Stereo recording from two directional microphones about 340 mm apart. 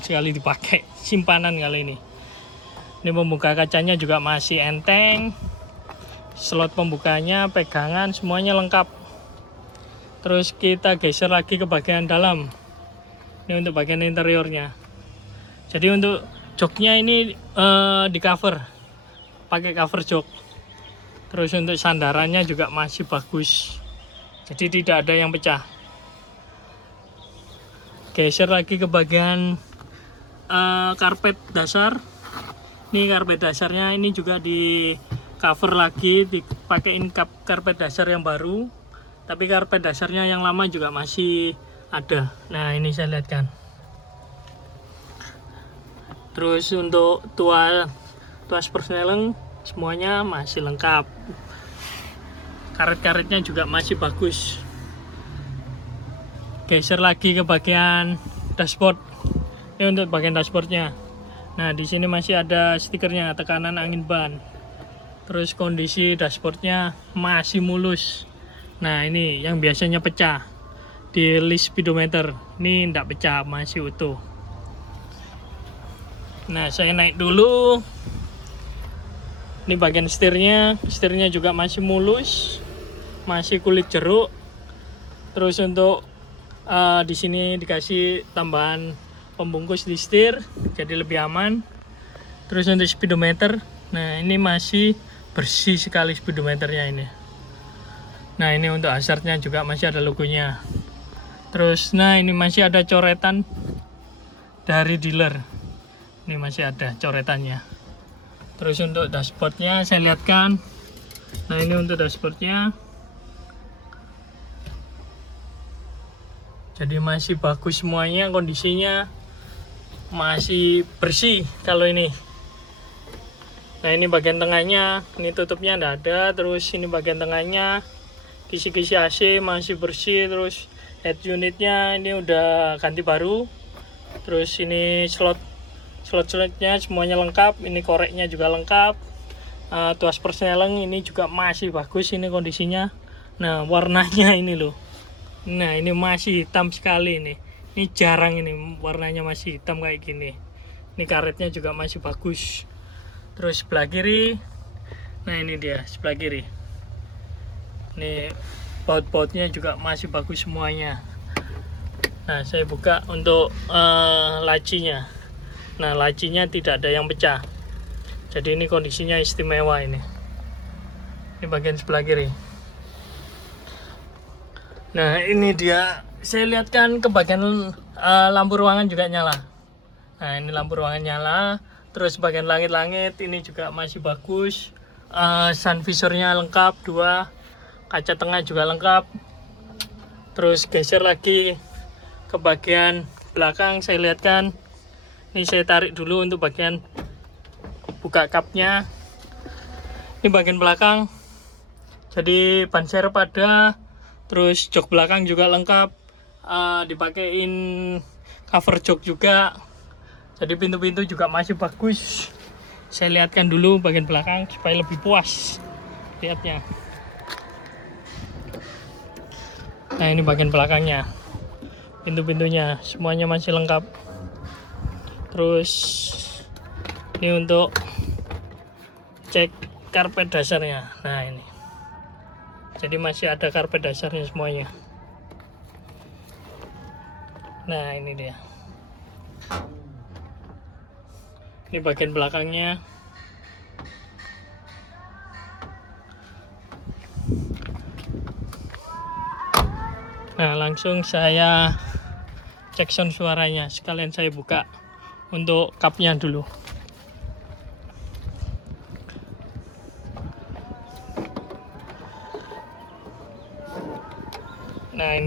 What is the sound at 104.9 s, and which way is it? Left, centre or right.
Speech, left.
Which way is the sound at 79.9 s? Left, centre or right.
Left.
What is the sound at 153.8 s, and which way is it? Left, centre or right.
Speech, left.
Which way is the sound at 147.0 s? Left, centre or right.
Left.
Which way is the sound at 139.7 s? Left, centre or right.
Centre.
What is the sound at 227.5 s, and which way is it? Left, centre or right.
Speech, left.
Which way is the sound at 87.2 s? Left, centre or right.
Left.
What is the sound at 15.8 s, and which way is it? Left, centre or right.
Speech, left.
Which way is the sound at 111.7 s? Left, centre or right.
Left.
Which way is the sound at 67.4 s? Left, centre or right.
Centre.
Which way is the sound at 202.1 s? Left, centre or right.
Centre.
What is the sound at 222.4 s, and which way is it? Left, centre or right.
Speech, centre.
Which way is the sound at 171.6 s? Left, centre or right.
Left.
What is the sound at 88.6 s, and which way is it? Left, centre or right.
Speech, left.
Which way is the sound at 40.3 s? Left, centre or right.
Left.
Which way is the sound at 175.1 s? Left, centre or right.
Centre.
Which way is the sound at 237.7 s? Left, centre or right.
Centre.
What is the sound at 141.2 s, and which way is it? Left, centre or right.
Speech, centre.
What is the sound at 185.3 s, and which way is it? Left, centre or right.
Speech, centre.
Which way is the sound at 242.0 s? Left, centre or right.
Centre.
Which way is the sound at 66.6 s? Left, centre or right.
Left.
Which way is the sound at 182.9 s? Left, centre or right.
Left.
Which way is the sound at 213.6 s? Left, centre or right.
Left.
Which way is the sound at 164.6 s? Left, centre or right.
Left.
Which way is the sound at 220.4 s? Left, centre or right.
Centre.